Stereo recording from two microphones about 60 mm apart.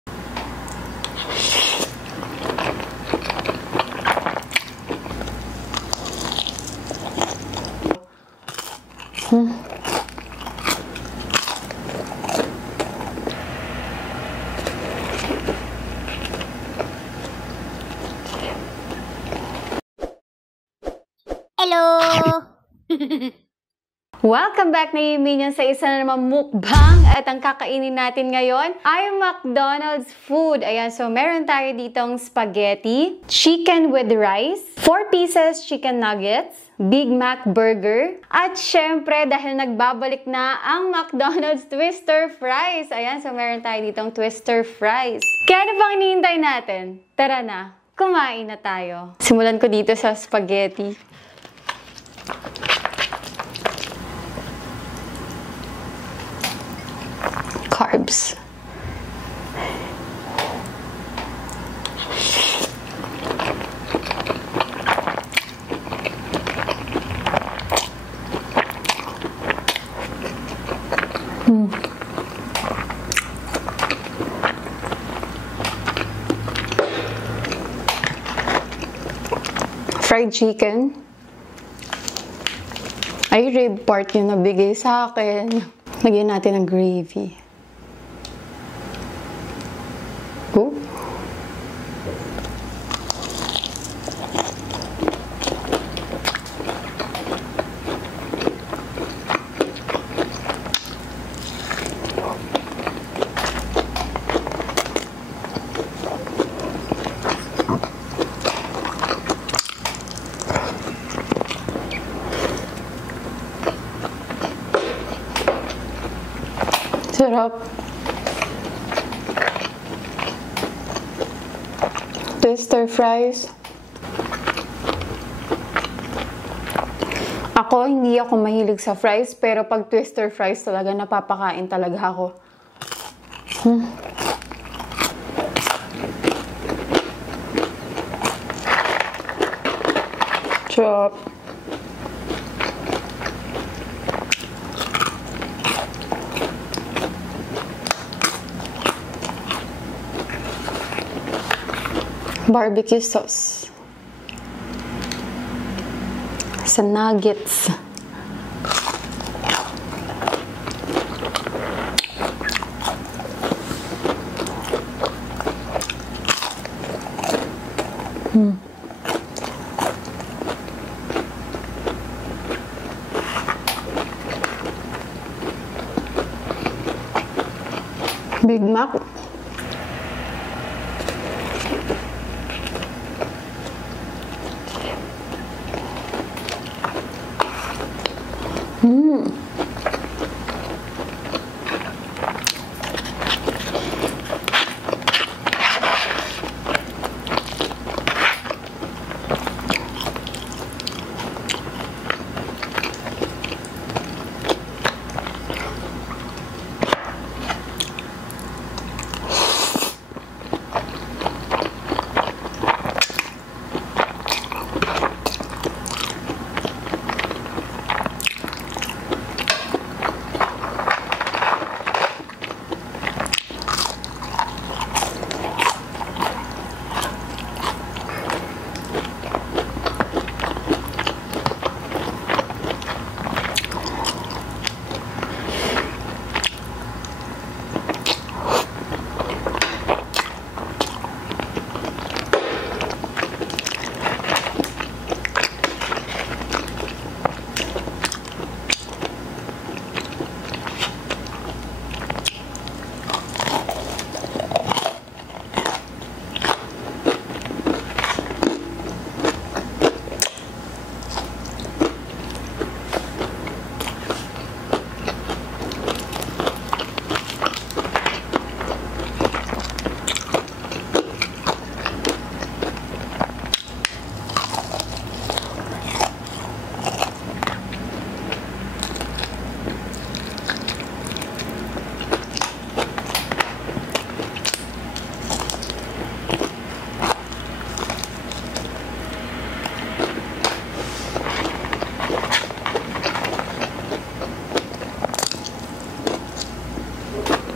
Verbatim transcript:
Hmm. Hello! Welcome back na Minions sa isa na naman mukbang at ang kakainin natin ngayon ay McDonald's food. Ayan, so meron tayo ditong spaghetti, chicken with rice, four pieces chicken nuggets, Big Mac burger, at syempre dahil nagbabalik na ang McDonald's Twister fries. Ayan, so meron tayo ditong Twister fries. Kaya ano bang hinihintay natin? Tara na, kumain na tayo. Simulan ko dito sa spaghetti. Carbs. Hmm. Fried chicken. Ay, rib part yung nabigay sa akin. Lagyan natin ng gravy. Oh. Sarap. Twister fries. Ako, hindi ako mahilig sa fries, pero pag twister fries talaga, napapakain talaga ako. Hmm. Sarap. Barbecue sauce sa nuggets. Hmm. Big Mac. Hmm.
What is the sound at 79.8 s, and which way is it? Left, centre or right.
Speech, centre.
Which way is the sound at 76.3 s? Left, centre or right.
Centre.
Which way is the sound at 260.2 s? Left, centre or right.
Left.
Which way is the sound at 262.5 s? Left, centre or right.
Centre.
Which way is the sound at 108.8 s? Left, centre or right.
Left.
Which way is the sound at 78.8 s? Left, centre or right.
Centre.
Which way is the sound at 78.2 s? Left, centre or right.
Left.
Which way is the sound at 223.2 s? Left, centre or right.
Left.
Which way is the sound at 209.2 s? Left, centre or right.
Left.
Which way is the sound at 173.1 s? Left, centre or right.
Left.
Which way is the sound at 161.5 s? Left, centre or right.
Centre.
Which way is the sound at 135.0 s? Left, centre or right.
Left.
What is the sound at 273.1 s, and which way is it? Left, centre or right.
Walk, left.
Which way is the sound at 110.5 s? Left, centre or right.
Left.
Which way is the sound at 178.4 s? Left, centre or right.
Left.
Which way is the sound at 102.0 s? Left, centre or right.
Left.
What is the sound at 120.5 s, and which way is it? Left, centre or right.
Train, left.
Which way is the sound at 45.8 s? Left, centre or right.
Centre.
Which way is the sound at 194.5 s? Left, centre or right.
Centre.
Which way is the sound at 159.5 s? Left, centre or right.
Left.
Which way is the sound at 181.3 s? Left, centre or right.
Centre.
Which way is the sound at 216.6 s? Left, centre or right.
Centre.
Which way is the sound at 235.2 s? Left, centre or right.
Left.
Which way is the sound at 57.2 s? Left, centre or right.
Centre.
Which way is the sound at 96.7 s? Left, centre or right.
Left.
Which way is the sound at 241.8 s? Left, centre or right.
Centre.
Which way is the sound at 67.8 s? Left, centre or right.
Centre.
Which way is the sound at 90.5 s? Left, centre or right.
Centre.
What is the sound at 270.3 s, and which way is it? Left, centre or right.
Biting, left.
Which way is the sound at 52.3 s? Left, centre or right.
Centre.